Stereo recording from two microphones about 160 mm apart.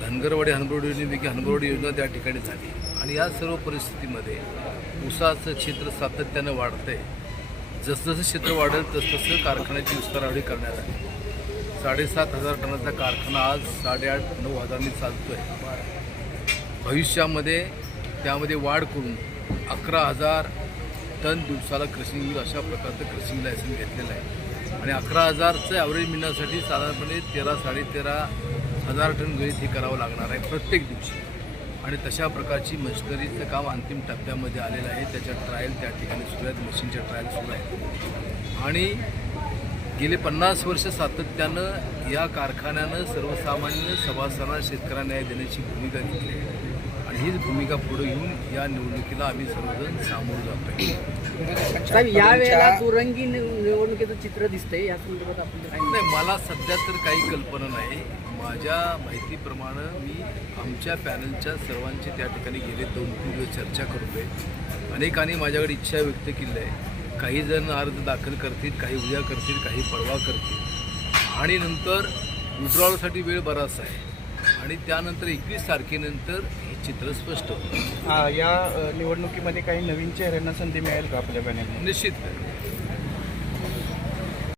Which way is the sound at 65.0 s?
15° right (ahead or behind).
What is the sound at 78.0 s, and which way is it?
Speech, 20° left (ahead or behind).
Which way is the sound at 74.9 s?
15° right (ahead or behind).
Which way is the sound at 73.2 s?
15° right (ahead or behind).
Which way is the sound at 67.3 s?
15° right (ahead or behind).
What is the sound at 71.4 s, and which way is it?
Speech, 15° right (ahead or behind).